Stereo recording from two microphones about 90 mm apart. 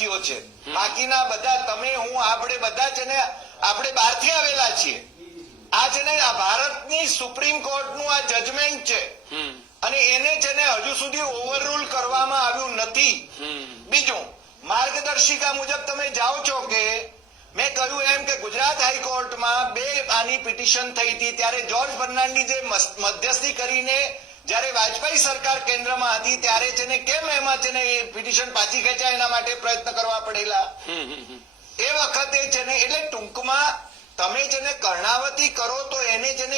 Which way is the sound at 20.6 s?
Centre (ahead or behind).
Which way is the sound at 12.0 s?
10° right (ahead or behind).